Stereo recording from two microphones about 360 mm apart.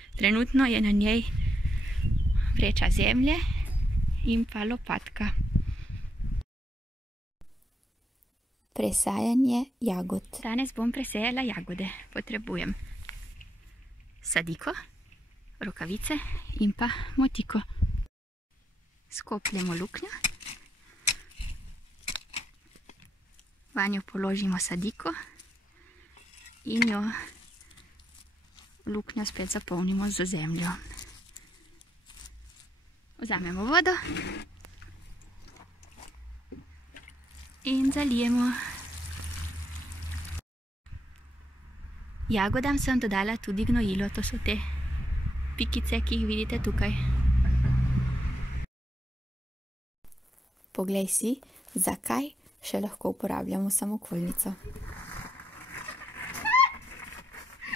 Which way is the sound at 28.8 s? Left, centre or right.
Centre.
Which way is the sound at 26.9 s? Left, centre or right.
Centre.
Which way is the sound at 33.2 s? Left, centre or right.
Centre.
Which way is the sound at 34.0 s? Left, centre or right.
Left.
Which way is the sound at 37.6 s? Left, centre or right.
Centre.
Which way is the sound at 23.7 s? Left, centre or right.
Centre.